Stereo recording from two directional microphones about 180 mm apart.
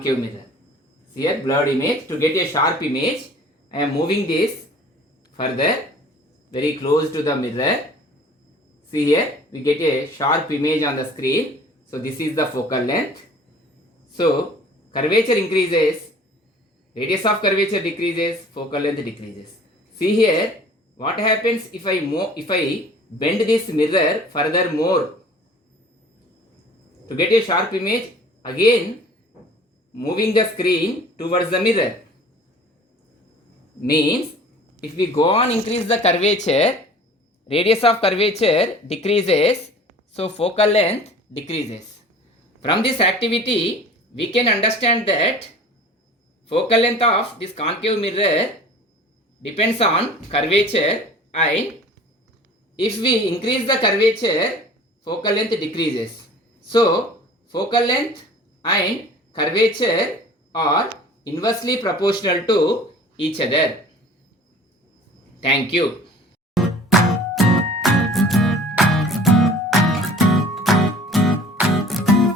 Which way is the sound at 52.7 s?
30° left (ahead or behind).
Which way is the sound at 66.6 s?
Centre (ahead or behind).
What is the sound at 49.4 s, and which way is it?
Speech, 35° left (ahead or behind).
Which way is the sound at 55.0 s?
25° left (ahead or behind).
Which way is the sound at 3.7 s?
30° left (ahead or behind).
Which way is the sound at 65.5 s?
30° left (ahead or behind).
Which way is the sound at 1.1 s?
20° left (ahead or behind).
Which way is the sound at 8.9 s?
20° left (ahead or behind).